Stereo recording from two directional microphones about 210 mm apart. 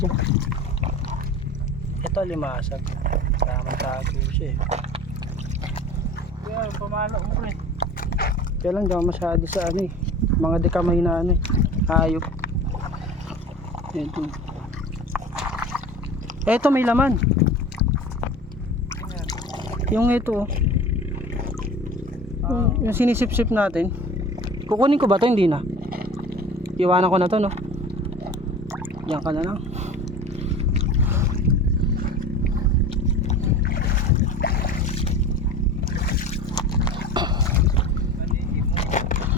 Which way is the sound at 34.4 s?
45° left (ahead or behind).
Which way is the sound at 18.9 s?
20° left (ahead or behind).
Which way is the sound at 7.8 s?
45° left (ahead or behind).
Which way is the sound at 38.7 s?
35° left (ahead or behind).